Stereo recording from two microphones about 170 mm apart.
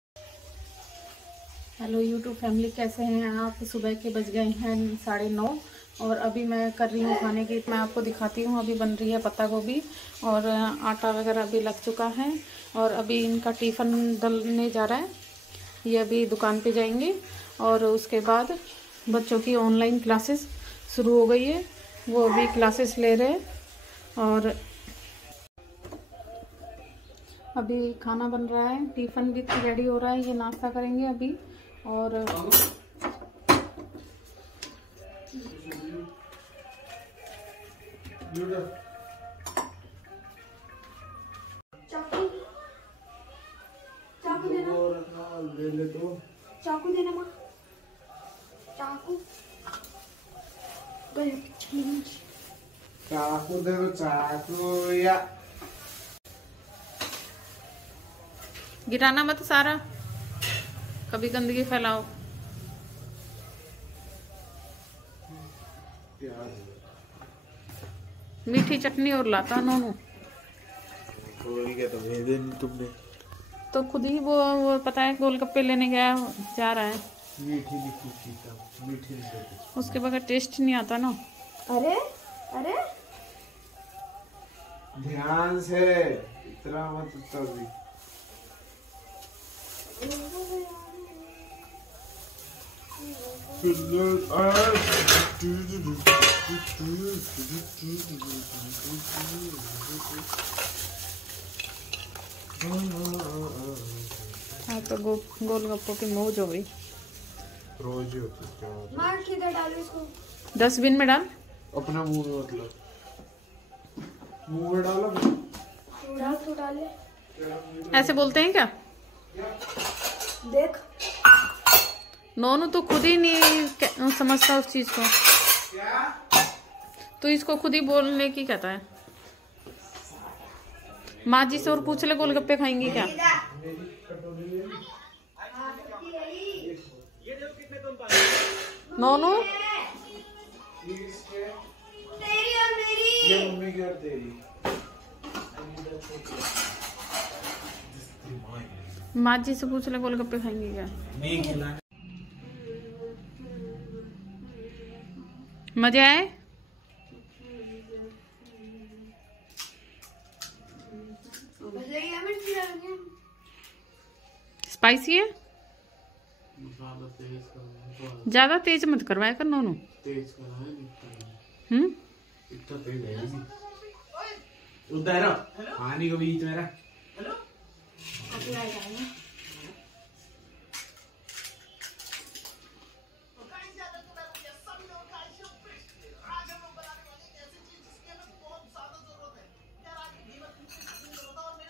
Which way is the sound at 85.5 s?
Centre (ahead or behind).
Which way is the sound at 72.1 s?
40° left (ahead or behind).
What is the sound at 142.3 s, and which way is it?
Child singing, centre (ahead or behind).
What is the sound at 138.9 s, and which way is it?
A woman's voice, 15° left (ahead or behind).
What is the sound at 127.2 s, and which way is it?
A woman's voice, 5° left (ahead or behind).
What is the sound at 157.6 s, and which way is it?
Music, centre (ahead or behind).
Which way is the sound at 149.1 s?
15° left (ahead or behind).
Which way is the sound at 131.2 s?
10° left (ahead or behind).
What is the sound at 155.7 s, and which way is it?
Speech, 10° left (ahead or behind).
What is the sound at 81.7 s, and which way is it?
Speech, 20° left (ahead or behind).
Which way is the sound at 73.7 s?
10° left (ahead or behind).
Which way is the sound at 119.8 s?
Centre (ahead or behind).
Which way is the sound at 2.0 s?
5° left (ahead or behind).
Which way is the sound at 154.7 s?
5° left (ahead or behind).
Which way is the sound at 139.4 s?
Centre (ahead or behind).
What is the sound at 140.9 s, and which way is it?
Speech, 20° left (ahead or behind).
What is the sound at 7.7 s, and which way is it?
Speech, 15° left (ahead or behind).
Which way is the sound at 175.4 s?
Centre (ahead or behind).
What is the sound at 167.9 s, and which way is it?
Speech, 5° left (ahead or behind).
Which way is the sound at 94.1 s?
20° left (ahead or behind).